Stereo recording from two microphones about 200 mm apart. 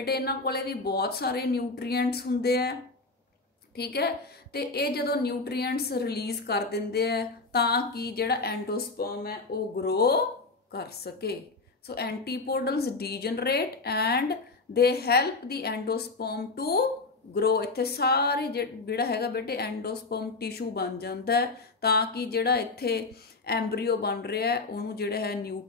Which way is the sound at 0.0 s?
50° left (ahead or behind).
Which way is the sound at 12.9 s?
55° left (ahead or behind).